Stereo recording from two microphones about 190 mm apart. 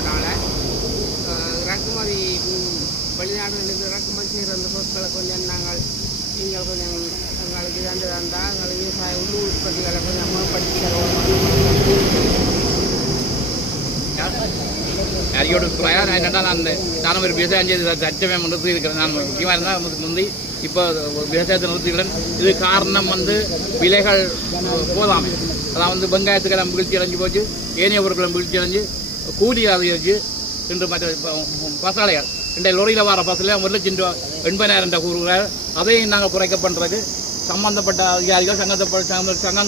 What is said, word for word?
இறக்குமதி வெளிநாடுகளில் இறக்குமதி செய்கிற அந்த பொருட்களை கொஞ்சம் நாங்கள் நீங்கள் கொஞ்சம் எங்களுக்கு இதாண்டு தந்தால் எங்கள் விவசாய உள்ளூர் உற்பத்திகளை கொஞ்சம் மேம்படுத்தி தருவோம். அரியோடு என்னென்னா நான் நானும் ஒரு விவசாயம் செய்து தச்சமே நிறுத்தி இருக்கிறேன். நான் முக்கியமாக இருந்தால் முந்தி இப்போ விவசாயத்தை நிறுத்திக்கிறேன். இது காரணம் வந்து விலைகள் போதாமை. அதான் வந்து வெங்காயத்துக்கெல்லாம் வீழ்ச்சி அடைஞ்சு போச்சு, ஏனைய பொருட்களும் வீழ்ச்சி அடைஞ்சு கூலி அதிகரிச்சு இன்று மற்ற பசாலைகள் இன்றைய லொரியில் வர பஸ்ஸில் ஒரு லட்சம் ரூபா எண்பதாயிரம் ரூபா கூறுகிறார். அதையும் நாங்கள் குறைக்க பண்ணுறதுக்கு சம்பந்தப்பட்ட அதிகாரிகள் சங்கப்பட்ட சங்கங்கள்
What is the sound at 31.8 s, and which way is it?
Speech, 15° left (ahead or behind).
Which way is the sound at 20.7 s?
20° left (ahead or behind).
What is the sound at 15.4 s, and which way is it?
Speech, 15° left (ahead or behind).